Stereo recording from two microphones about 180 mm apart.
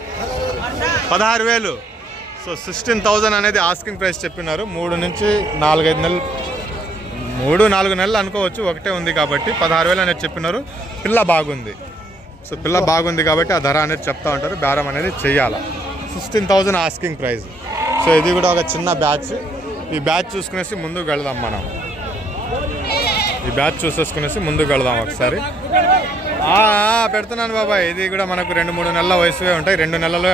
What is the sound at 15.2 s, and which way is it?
Speech, 10° left (ahead or behind).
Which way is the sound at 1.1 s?
5° left (ahead or behind).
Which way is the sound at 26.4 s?
10° left (ahead or behind).